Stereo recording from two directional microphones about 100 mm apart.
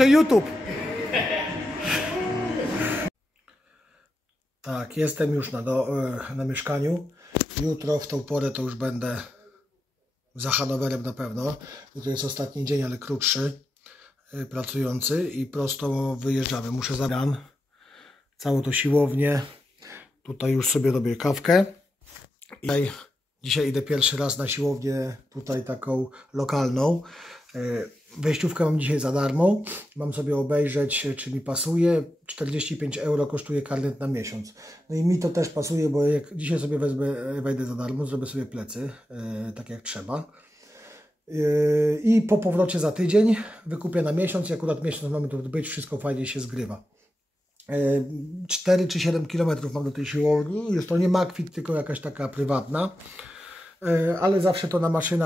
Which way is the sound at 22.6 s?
10° left (ahead or behind).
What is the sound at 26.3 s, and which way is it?
Speech, centre (ahead or behind).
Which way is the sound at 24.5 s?
25° right (ahead or behind).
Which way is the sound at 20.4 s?
Centre (ahead or behind).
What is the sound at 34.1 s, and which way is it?
Speech, 30° right (ahead or behind).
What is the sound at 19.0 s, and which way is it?
Speech, 20° right (ahead or behind).